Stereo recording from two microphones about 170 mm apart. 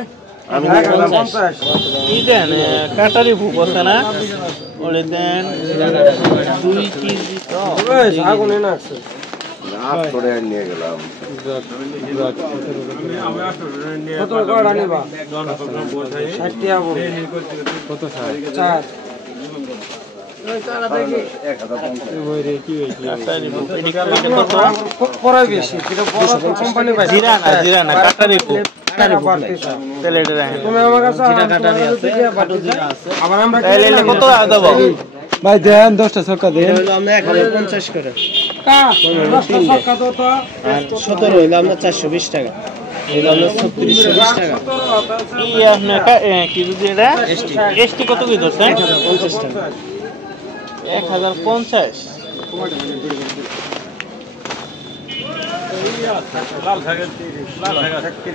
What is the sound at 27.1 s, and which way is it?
Speech, 20° right (ahead or behind).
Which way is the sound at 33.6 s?
20° right (ahead or behind).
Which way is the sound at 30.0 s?
20° right (ahead or behind).